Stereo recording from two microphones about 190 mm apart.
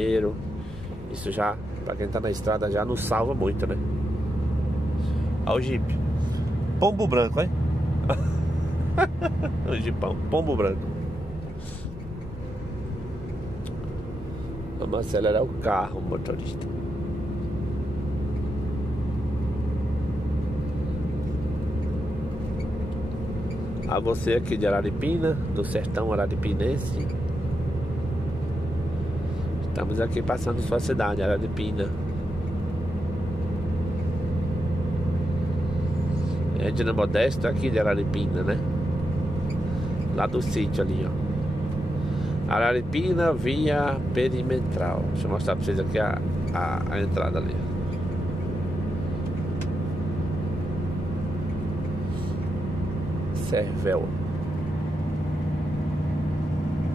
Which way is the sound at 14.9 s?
25° right (ahead or behind).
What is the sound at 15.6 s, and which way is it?
Speech, 5° right (ahead or behind).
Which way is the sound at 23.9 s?
15° left (ahead or behind).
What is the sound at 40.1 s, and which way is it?
Speech, centre (ahead or behind).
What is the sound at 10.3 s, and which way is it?
Speech, 15° right (ahead or behind).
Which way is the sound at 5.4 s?
Centre (ahead or behind).